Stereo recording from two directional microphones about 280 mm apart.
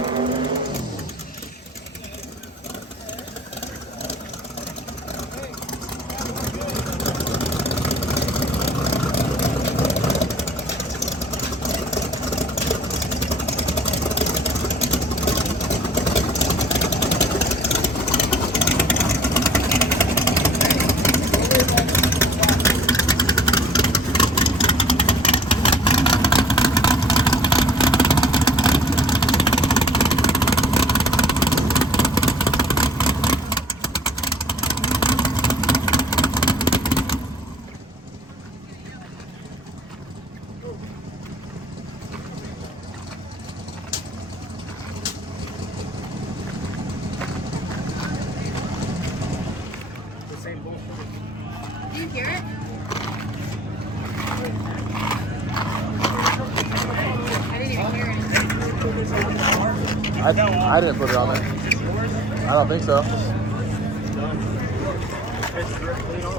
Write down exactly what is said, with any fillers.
Do you hear it? I didn't even hear it. I, I didn't put it on there. I don't think so.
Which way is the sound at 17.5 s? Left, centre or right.
Left.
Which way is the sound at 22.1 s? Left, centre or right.
Centre.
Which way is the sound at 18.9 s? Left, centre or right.
Centre.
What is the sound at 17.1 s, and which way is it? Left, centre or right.
Vehicle, left.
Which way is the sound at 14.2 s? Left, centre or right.
Left.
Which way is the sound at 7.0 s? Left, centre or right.
Left.